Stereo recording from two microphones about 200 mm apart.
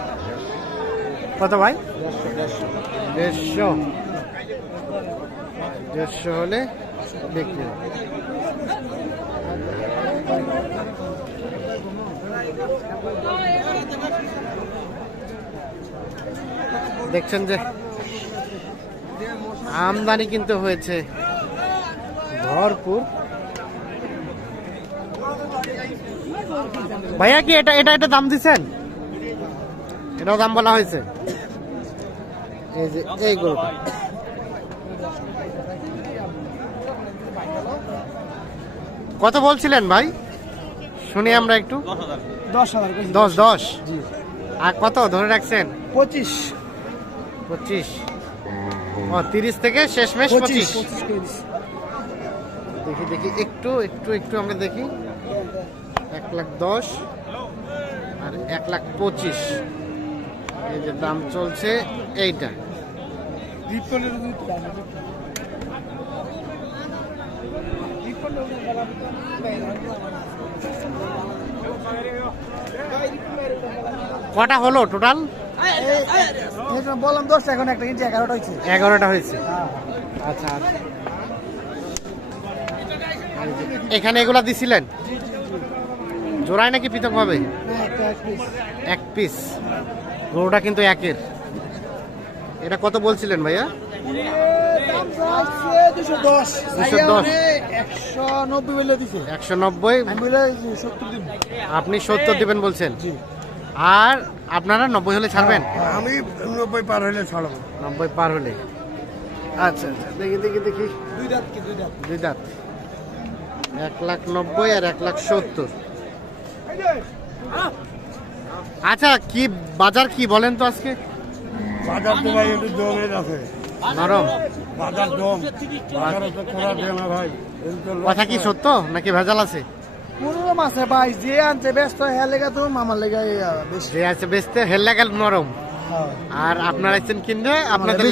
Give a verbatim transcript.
কত ভাই? দেড়শো দেড়শো হলে বিক্রি। দেখছেন যে আমদানি কিন্তু হয়েছে ভরপুর। ভাইয়া কি এটা এটা এটা দাম দিচ্ছেন? এটাও দাম বলা হয়েছে। এই যে এই গরুটা কত বলছিলেন ভাই? শুনি আমরা একটু। দশ হাজার দশ দশ আর কত ধরে রাখছেন? পঁচিশ পঁচিশ ও তিরিশ থেকে শেষমেশ পঁচিশ। দেখি দেখি একটু একটু একটু আমরা দেখি। এক লাখ দশ আর এক লাখ পঁচিশ এই যে দাম চলছে এইটা। কটা হলো টোটাল? বললাম দশটা, এখন একটা কিনছি, এগারোটা হয়েছে। এগারোটা হয়েছে, আচ্ছা আচ্ছা। এখানে এগুলা দিছিলেন জোড়ায় নাকি পৃথক ভাবে? এক পিস। গরুটা কিন্তু একের। এটা কত বলছিলেন ভাইয়া? দুশো দশ একশো নব্বই বলে দিছে। একশো নব্বই আপনি সত্তর দিবেন বলছেন, আর আপনারা নব্বই হলে ছাড়বেন? আমি নব্বই পার হলে ছাড়বো। নব্বই পার হলে, আচ্ছা আচ্ছা। দেখি দেখি দেখি দুই দাঁত কি দুই দাঁত দুই দাঁত এক লাখ নব্বই আর এক লাখ সত্তর। আচ্ছা, কি বাজার কি বলেন তো আজকে? বাজার তো ভাই একটু জমের আছে, নরম বাজার জম। বাজারে তো খোলা দেয় না ভাই। কথা কি সত্য নাকি ভেজাল আছে? কোনরকম আছে ভাই, যে আনছে ব্যস্ত হের লেগে তো আমার লেগে বেশি, যে আছে বেচতে হের লেগে নরম, আর আপনারা আছেন কিনলে আপনাদের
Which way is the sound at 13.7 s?
30° right (ahead or behind).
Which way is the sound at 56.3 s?
10° right (ahead or behind).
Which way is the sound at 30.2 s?
5° right (ahead or behind).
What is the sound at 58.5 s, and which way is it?
A man's voice, 5° right (ahead or behind).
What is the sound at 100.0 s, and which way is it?
Speech, 20° left (ahead or behind).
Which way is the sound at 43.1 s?
Centre (ahead or behind).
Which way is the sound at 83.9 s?
Centre (ahead or behind).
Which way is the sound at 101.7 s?
Centre (ahead or behind).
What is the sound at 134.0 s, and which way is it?
Speech, 5° left (ahead or behind).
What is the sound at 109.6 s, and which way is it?
A man's voice, centre (ahead or behind).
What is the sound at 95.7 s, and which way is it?
Speech, 35° left (ahead or behind).